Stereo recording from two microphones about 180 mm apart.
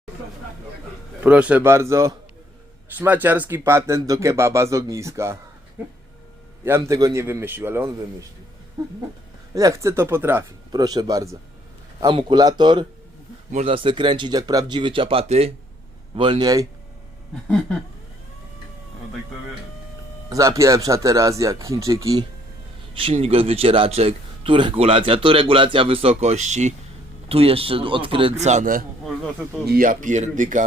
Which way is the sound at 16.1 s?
30° right (ahead or behind).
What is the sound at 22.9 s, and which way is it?
A man's voice, 30° right (ahead or behind).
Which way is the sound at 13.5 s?
35° right (ahead or behind).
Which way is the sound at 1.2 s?
10° right (ahead or behind).